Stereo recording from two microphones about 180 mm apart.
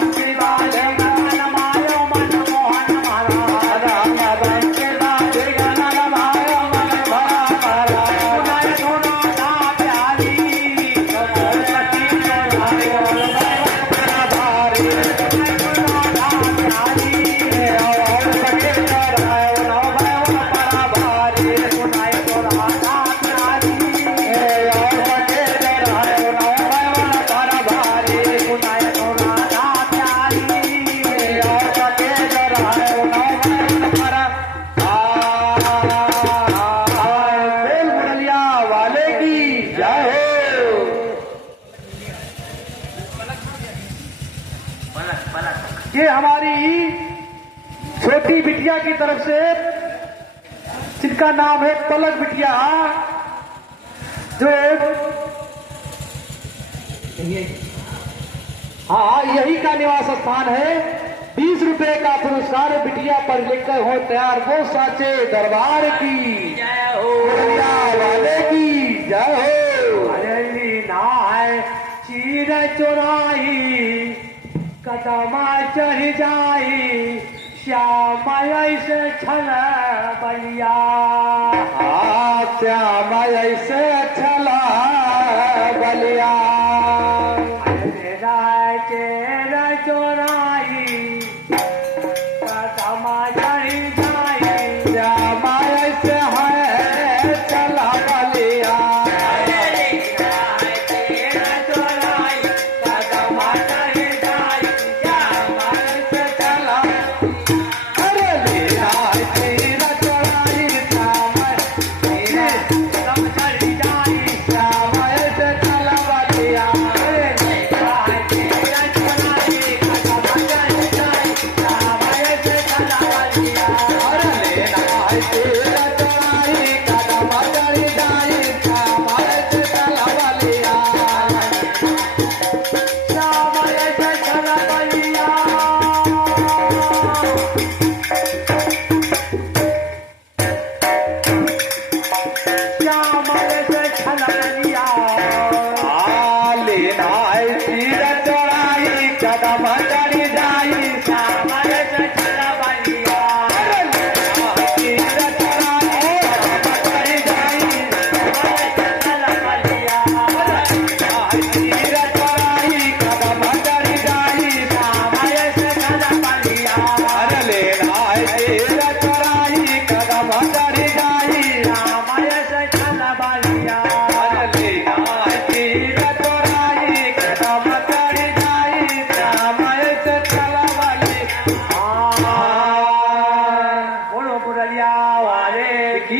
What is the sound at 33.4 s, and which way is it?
Music, 10° right (ahead or behind).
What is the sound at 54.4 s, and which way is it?
A man's voice, 15° right (ahead or behind).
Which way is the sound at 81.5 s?
15° right (ahead or behind).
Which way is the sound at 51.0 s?
15° right (ahead or behind).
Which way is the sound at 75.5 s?
15° right (ahead or behind).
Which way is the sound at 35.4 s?
10° right (ahead or behind).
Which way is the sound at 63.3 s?
10° right (ahead or behind).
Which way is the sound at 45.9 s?
15° right (ahead or behind).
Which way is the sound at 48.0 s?
15° right (ahead or behind).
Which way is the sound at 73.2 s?
15° right (ahead or behind).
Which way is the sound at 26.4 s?
10° right (ahead or behind).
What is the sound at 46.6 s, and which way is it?
Music, 15° right (ahead or behind).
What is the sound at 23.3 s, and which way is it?
Music, 15° right (ahead or behind).